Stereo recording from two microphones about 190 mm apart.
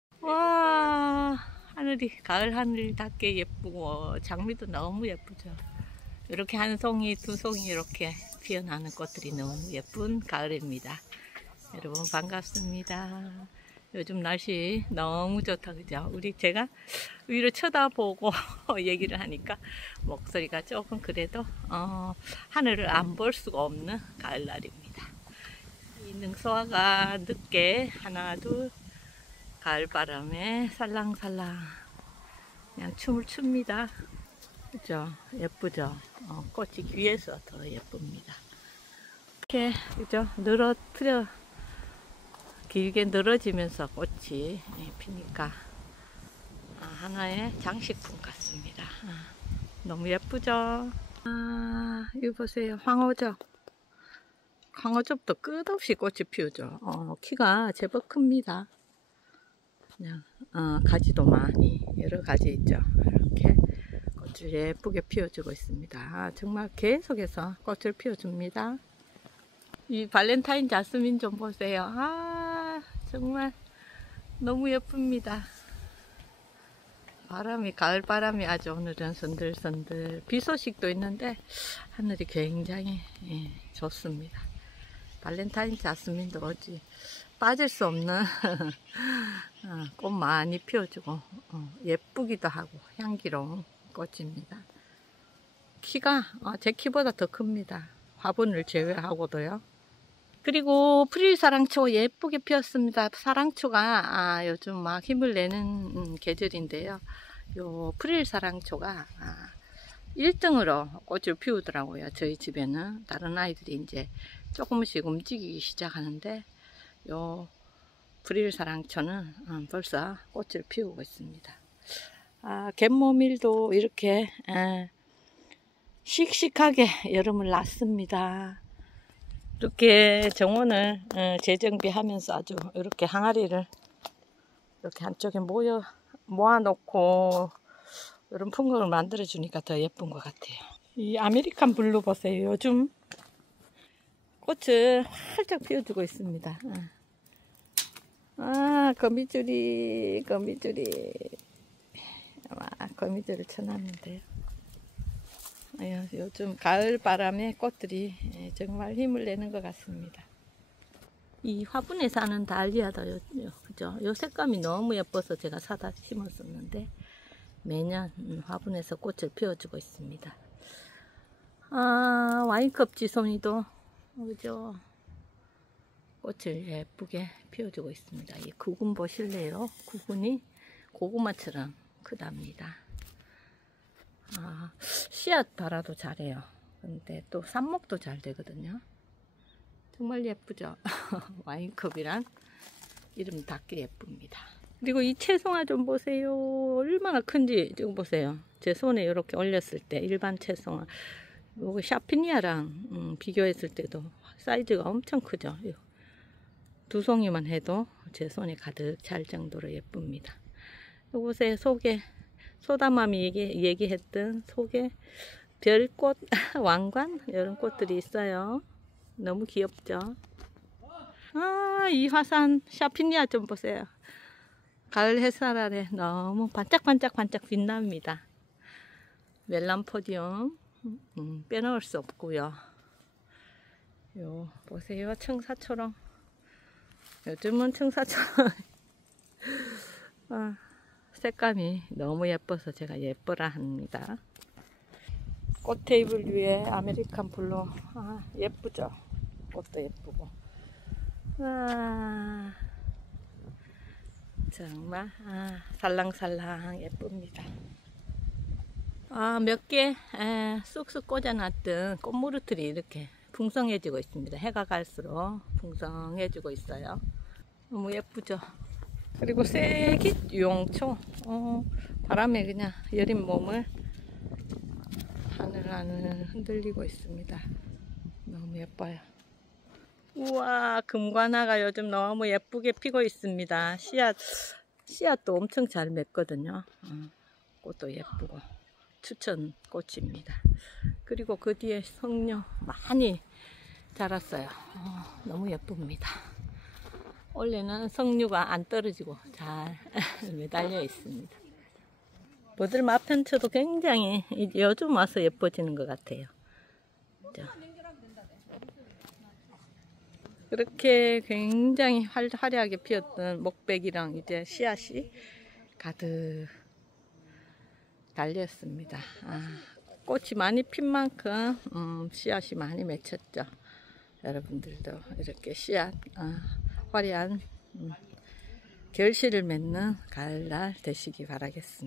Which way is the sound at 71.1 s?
Centre (ahead or behind).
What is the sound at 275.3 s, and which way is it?
Speech, 5° left (ahead or behind).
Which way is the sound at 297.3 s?
5° right (ahead or behind).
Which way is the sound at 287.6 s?
Centre (ahead or behind).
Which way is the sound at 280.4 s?
Centre (ahead or behind).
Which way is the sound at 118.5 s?
5° right (ahead or behind).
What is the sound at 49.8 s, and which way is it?
Speech, 5° left (ahead or behind).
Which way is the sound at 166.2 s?
10° right (ahead or behind).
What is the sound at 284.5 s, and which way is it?
Speech, 15° left (ahead or behind).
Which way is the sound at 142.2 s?
5° left (ahead or behind).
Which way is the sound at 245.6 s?
5° right (ahead or behind).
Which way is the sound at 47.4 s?
5° left (ahead or behind).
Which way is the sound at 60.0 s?
15° left (ahead or behind).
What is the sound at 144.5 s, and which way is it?
A woman's voice, centre (ahead or behind).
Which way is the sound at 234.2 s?
5° left (ahead or behind).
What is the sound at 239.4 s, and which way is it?
Gasp, 15° right (ahead or behind).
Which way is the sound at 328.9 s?
10° left (ahead or behind).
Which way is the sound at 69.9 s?
Centre (ahead or behind).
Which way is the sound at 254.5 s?
Centre (ahead or behind).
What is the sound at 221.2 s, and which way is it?
Speech, 5° left (ahead or behind).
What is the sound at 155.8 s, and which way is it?
Speech, centre (ahead or behind).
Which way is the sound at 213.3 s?
5° right (ahead or behind).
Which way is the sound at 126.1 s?
Centre (ahead or behind).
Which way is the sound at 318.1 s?
5° left (ahead or behind).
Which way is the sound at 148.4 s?
10° right (ahead or behind).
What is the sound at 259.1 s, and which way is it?
Speech, centre (ahead or behind).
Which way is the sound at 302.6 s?
Centre (ahead or behind).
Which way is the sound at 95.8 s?
10° right (ahead or behind).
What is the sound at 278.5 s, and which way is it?
Speech, centre (ahead or behind).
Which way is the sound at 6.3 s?
5° left (ahead or behind).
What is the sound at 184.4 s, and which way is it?
Speech, 5° right (ahead or behind).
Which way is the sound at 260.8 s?
5° left (ahead or behind).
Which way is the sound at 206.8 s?
5° right (ahead or behind).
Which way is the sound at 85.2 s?
10° right (ahead or behind).